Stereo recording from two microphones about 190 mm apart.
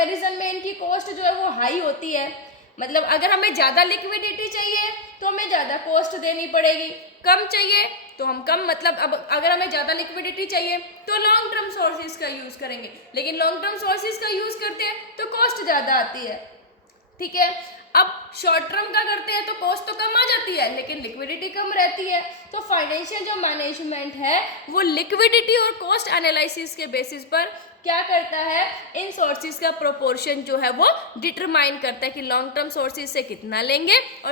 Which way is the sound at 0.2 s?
40° left (ahead or behind).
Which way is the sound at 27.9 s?
40° left (ahead or behind).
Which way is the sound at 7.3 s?
55° left (ahead or behind).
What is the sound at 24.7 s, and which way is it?
A woman's voice, 55° left (ahead or behind).